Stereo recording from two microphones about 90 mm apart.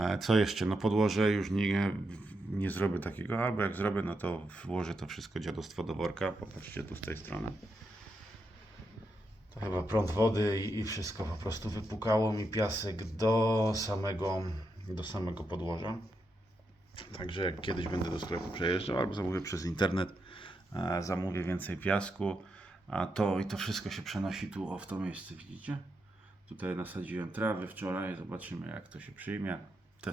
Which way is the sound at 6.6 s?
20° left (ahead or behind).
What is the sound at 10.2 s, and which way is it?
Speech, 40° left (ahead or behind).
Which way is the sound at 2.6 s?
20° left (ahead or behind).